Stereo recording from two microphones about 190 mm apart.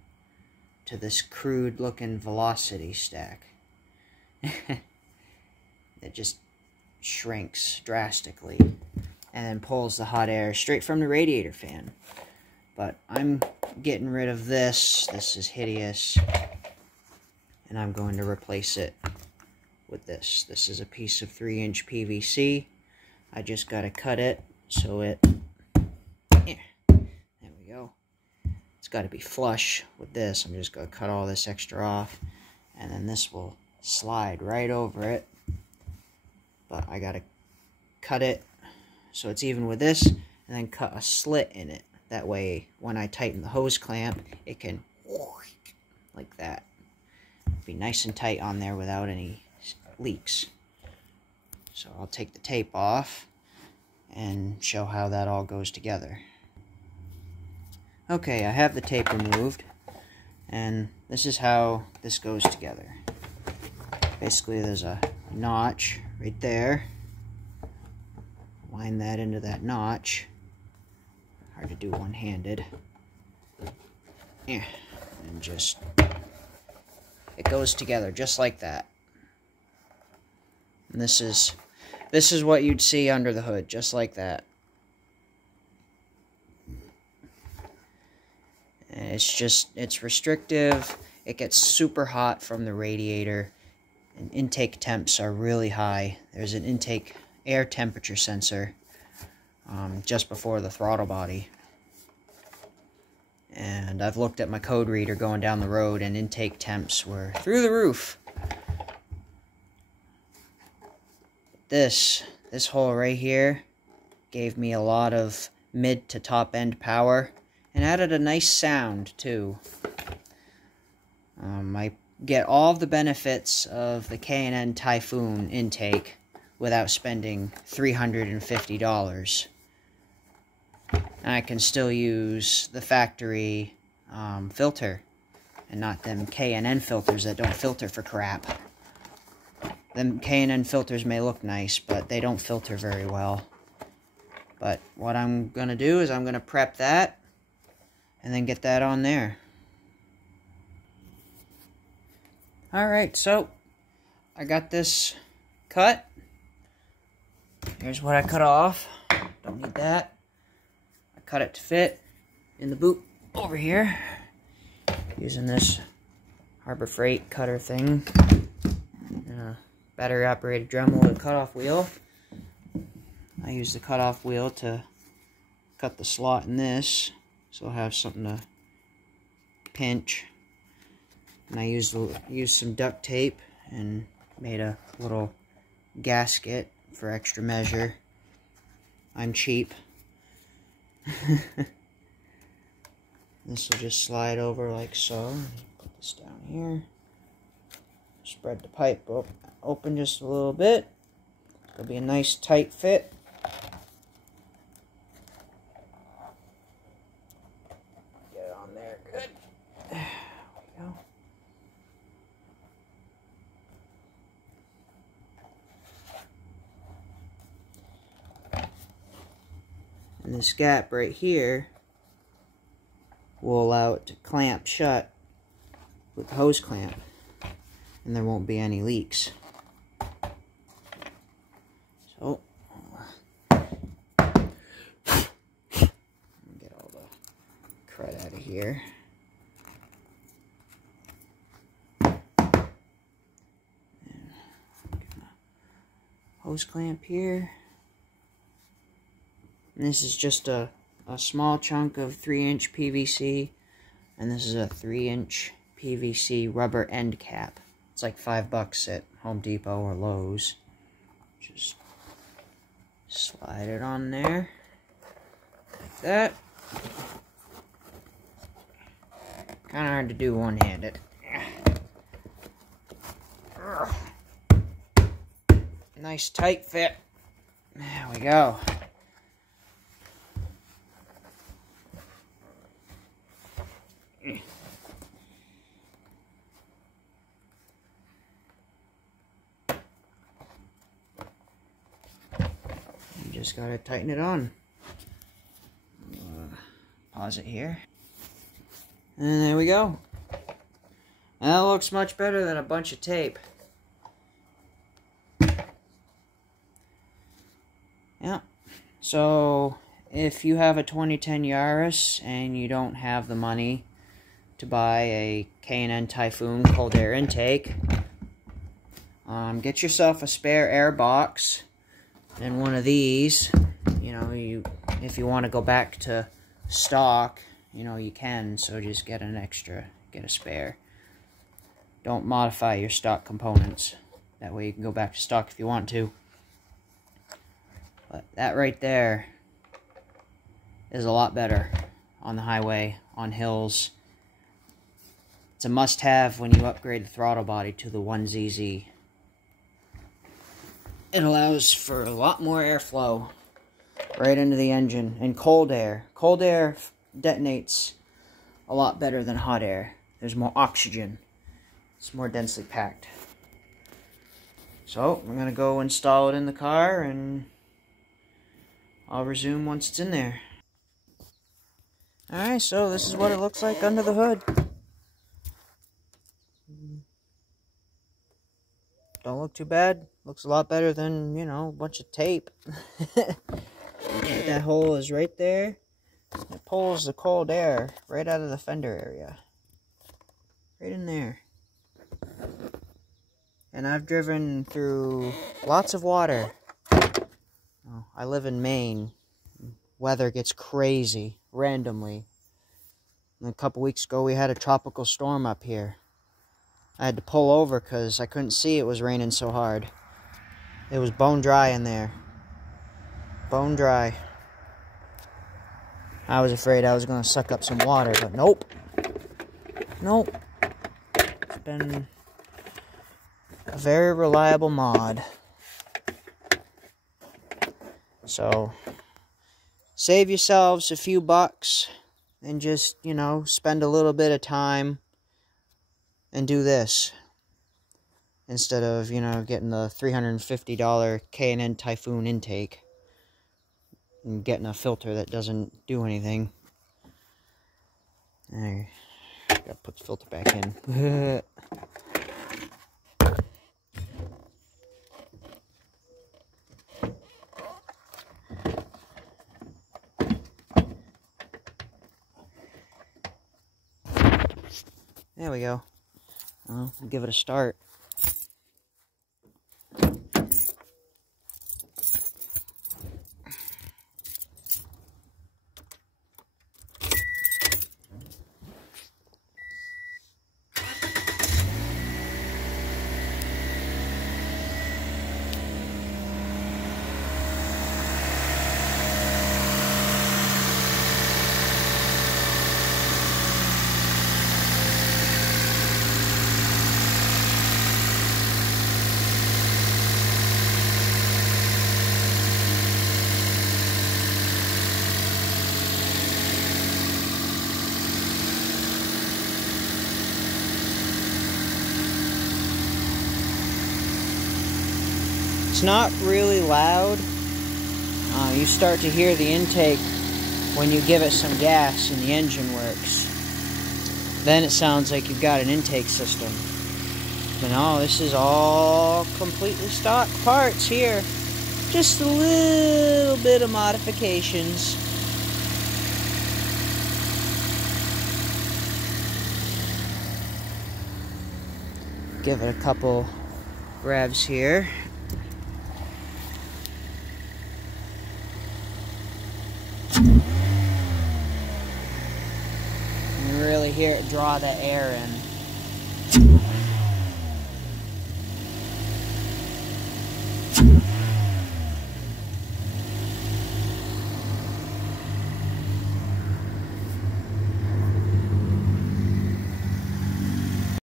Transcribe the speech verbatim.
to this crude looking velocity stack that just shrinks drastically and then pulls the hot air straight from the radiator fan. But I'm getting rid of this. This is hideous. And I'm going to replace it with this. This is a piece of three inch P V C. I just got to cut it so it, yeah, there we go. It's got to be flush with this. I'm just going to cut all this extra off, and then this will slide right over it. But I got to cut it so it's even with this, and then cut a slit in it. That way, when I tighten the hose clamp, it can like that. Be nice and tight on there without any leaks. So I'll take the tape off and show how that all goes together. Okay, I have the tape removed, and this is how this goes together. Basically, there's a notch right there. Line that into that notch. Hard to do one-handed. Yeah, and just, it goes together just like that. And this is this is what you'd see under the hood, just like that. And it's just, it's restrictive. It gets super hot from the radiator, and intake temps are really high. There's an intake air temperature sensor um, just before the throttle body. And I've looked at my code reader going down the road, and intake temps were through the roof. This, this hole right here gave me a lot of mid to top end power, and added a nice sound too. Um, I get all of the benefits of the K and N Typhoon intake without spending three hundred fifty dollars. And I can still use the factory um, filter, and not them K and N filters that don't filter for crap. Them K and N filters may look nice, but they don't filter very well. But what I'm going to do is I'm going to prep that, and then get that on there. Alright, so I got this cut. Here's what I cut off. Don't need that. I cut it to fit in the boot over here, using this Harbor Freight cutter thing. Uh, battery operated Dremel with a cutoff wheel. I use the cutoff wheel to cut the slot in this, so I'll have something to pinch. And I used, used some duct tape and made a little gasket for extra measure. I'm cheap. This will just slide over like so. Put this down here. Spread the pipe op open just a little bit. It'll be a nice tight fit. Get it on there, good. There we go. And this gap right here will allow it to clamp shut with the hose clamp, and there won't be any leaks. So, get all the crud out of here. And hose clamp here. And this is just a, a small chunk of three inch P V C, and this is a three inch P V C rubber end cap. It's like five bucks at Home Depot or Lowe's. Just slide it on there, like that. Kind of hard to do one-handed. Nice tight fit. There we go. You just gotta tighten it on. Uh, pause it here. And there we go. That looks much better than a bunch of tape. Yeah. So, if you have a twenty ten Yaris and you don't have the money to buy a K and N Typhoon cold air intake, um, get yourself a spare air box and one of these. You know, you if you want to go back to stock, you know, you can, so just get an extra, get a spare. Don't modify your stock components. That way you can go back to stock if you want to. But that right there is a lot better on the highway, on hills. It's a must-have when you upgrade the throttle body to the one Z Z. It allows for a lot more airflow right into the engine. And cold air. Cold air detonates a lot better than hot air. There's more oxygen. It's more densely packed. So, I'm going to go install it in the car, and I'll resume once it's in there. Alright, so this is what it looks like under the hood. Don't look too bad. Looks a lot better than, you know, a bunch of tape. That hole is right there. It pulls the cold air right out of the fender area. Right in there. And I've driven through lots of water. Oh, I live in Maine. Weather gets crazy randomly. And a couple weeks ago we had a tropical storm up here. I had to pull over because I couldn't see, it was raining so hard. It was bone dry in there. Bone dry. I was afraid I was going to suck up some water, but nope. Nope. It's been a very reliable mod. So, save yourselves a few bucks and just, you know, spend a little bit of time and do this instead of, you know, getting the three hundred fifty dollar K and N Typhoon intake and getting a filter that doesn't do anything. There, gotta put the filter back in. There we go. Well, we'll give it a start. It's not really loud. Uh, you start to hear the intake when you give it some gas and the engine works. Then it sounds like you've got an intake system. But no, this is all completely stock parts here. Just a little bit of modifications. Give it a couple revs here. Really hear it draw the air in.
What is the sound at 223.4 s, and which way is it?
Speech, 30° left (ahead or behind).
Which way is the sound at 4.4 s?
5° left (ahead or behind).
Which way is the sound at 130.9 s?
Centre (ahead or behind).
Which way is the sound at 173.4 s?
15° left (ahead or behind).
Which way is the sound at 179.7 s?
5° left (ahead or behind).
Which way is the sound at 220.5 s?
15° left (ahead or behind).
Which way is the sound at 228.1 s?
5° left (ahead or behind).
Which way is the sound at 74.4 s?
5° left (ahead or behind).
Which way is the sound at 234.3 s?
20° left (ahead or behind).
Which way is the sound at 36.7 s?
5° left (ahead or behind).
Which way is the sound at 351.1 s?
40° left (ahead or behind).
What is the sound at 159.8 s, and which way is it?
Speech, 20° left (ahead or behind).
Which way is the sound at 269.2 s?
Centre (ahead or behind).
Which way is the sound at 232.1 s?
15° left (ahead or behind).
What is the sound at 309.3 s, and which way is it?
Speech, 15° left (ahead or behind).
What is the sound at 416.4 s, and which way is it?
Speech, 15° left (ahead or behind).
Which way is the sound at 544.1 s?
5° left (ahead or behind).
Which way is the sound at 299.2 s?
15° left (ahead or behind).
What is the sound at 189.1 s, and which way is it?
Speech, 5° left (ahead or behind).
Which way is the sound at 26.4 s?
5° left (ahead or behind).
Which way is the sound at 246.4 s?
5° left (ahead or behind).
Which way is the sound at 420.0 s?
25° left (ahead or behind).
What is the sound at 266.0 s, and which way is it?
Speech, centre (ahead or behind).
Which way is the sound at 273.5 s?
5° left (ahead or behind).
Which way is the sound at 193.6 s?
5° left (ahead or behind).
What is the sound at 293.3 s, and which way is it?
Speech, 10° left (ahead or behind).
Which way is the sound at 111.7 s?
Centre (ahead or behind).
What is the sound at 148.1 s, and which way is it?
Speech, centre (ahead or behind).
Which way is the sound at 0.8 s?
5° left (ahead or behind).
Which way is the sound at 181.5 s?
15° left (ahead or behind).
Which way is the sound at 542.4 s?
20° left (ahead or behind).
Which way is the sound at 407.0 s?
5° left (ahead or behind).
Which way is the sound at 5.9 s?
5° left (ahead or behind).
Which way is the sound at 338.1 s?
5° left (ahead or behind).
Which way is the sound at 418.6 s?
5° left (ahead or behind).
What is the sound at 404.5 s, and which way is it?
Speech, 5° left (ahead or behind).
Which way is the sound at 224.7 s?
15° left (ahead or behind).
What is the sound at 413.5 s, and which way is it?
Speech, 5° left (ahead or behind).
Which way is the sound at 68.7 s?
Centre (ahead or behind).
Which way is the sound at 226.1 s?
10° left (ahead or behind).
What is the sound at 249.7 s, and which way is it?
Speech, 10° left (ahead or behind).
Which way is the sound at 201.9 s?
5° left (ahead or behind).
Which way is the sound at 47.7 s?
5° left (ahead or behind).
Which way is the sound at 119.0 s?
Centre (ahead or behind).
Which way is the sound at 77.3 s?
5° left (ahead or behind).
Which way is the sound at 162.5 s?
15° left (ahead or behind).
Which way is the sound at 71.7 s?
5° left (ahead or behind).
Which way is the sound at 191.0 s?
15° left (ahead or behind).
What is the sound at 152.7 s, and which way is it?
Speech, 20° left (ahead or behind).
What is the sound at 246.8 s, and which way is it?
Speech, 20° left (ahead or behind).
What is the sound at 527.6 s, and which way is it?
Speech, centre (ahead or behind).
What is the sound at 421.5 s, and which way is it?
Chopping, 10° left (ahead or behind).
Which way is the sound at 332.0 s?
10° left (ahead or behind).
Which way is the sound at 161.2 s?
5° left (ahead or behind).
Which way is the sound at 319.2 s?
10° left (ahead or behind).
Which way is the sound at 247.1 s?
5° left (ahead or behind).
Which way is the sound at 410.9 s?
Centre (ahead or behind).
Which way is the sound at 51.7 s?
Centre (ahead or behind).